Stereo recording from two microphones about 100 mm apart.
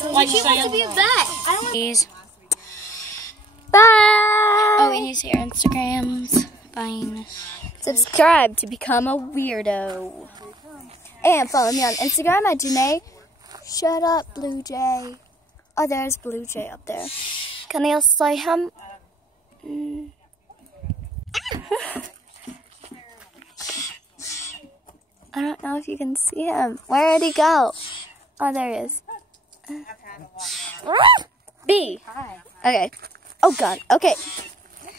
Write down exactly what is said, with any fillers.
Like she wants to be a vet. I don't want Bye. Oh, and use your Instagrams. Fine. Subscribe to become a weirdo. And follow me on Instagram at Janae. Shut up, Blue Jay. Oh, there's Blue Jay up there. Can I say him? Mm. I don't know if you can see him. Where did he go? Oh, there he is. B. Okay. Oh, God. Okay.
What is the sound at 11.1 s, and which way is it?
A child's voice, 25° left (ahead or behind).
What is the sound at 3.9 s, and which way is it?
A woman's voice, 10° left (ahead or behind).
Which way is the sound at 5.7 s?
40° left (ahead or behind).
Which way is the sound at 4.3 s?
25° left (ahead or behind).